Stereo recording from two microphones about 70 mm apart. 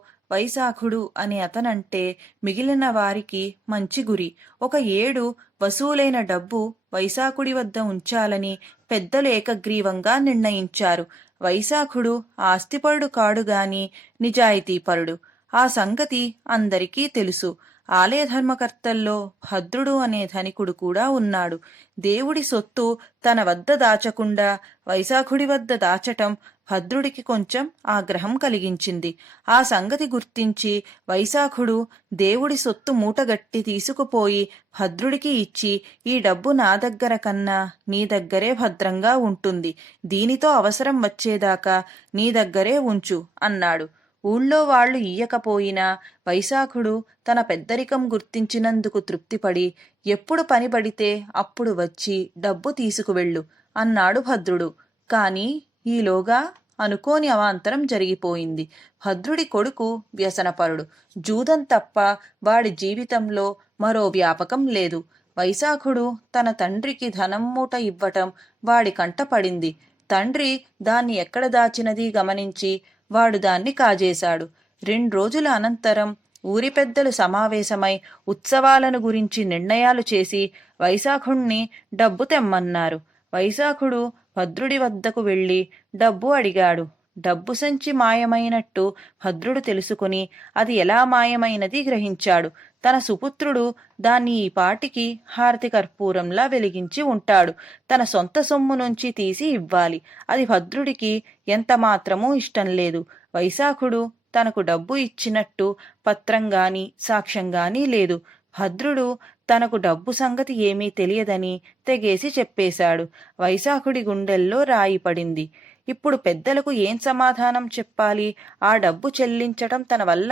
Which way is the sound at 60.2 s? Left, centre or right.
Centre.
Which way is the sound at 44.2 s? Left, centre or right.
Centre.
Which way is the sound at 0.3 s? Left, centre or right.
Right.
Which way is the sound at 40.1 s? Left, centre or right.
Right.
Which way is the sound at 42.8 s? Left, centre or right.
Right.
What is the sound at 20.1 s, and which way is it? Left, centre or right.
Speech, right.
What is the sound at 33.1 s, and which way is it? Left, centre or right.
A woman's voice, right.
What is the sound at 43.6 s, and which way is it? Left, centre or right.
A woman's voice, centre.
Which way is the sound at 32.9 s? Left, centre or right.
Right.